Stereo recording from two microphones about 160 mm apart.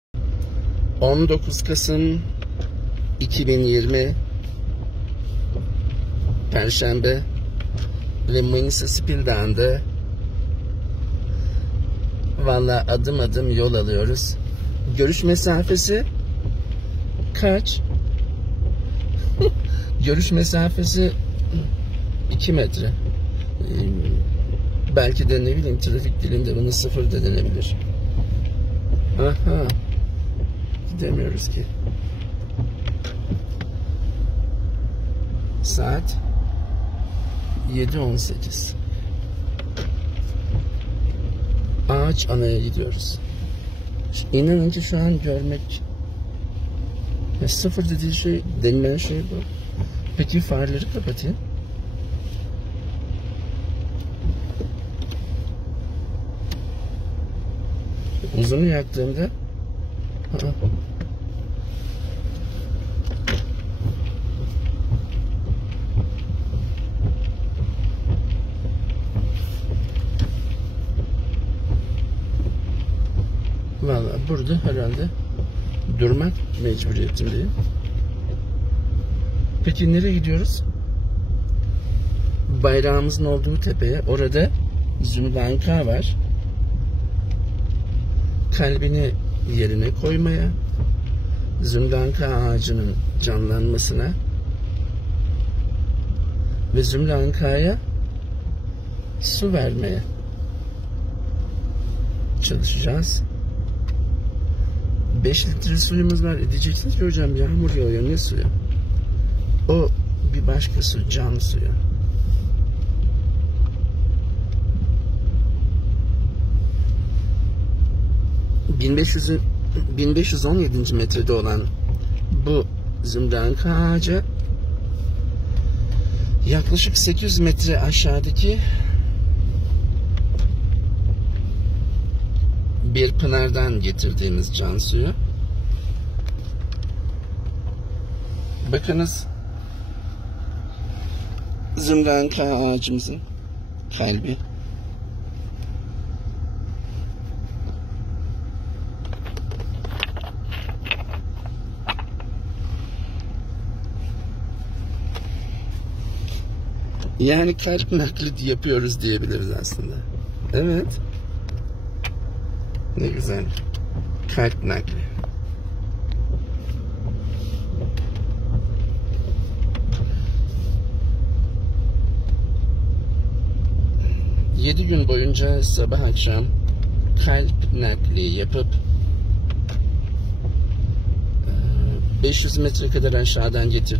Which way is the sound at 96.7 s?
20° right (ahead or behind).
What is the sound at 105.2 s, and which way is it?
Speech, 15° right (ahead or behind).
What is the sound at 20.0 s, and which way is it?
Speech, 25° right (ahead or behind).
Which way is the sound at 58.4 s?
20° right (ahead or behind).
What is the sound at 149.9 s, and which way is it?
Biting, 5° left (ahead or behind).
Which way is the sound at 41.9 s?
20° right (ahead or behind).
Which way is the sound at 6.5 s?
25° right (ahead or behind).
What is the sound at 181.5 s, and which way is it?
Speech, 30° right (ahead or behind).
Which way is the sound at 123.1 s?
25° right (ahead or behind).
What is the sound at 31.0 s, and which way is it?
Speech, 15° right (ahead or behind).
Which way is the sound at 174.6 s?
30° right (ahead or behind).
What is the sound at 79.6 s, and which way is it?
Speech, 25° right (ahead or behind).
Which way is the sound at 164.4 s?
Centre (ahead or behind).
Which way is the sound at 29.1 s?
30° right (ahead or behind).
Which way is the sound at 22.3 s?
25° right (ahead or behind).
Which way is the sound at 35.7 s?
20° right (ahead or behind).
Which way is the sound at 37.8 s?
20° right (ahead or behind).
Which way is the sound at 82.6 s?
10° right (ahead or behind).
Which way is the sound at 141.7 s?
50° right (ahead or behind).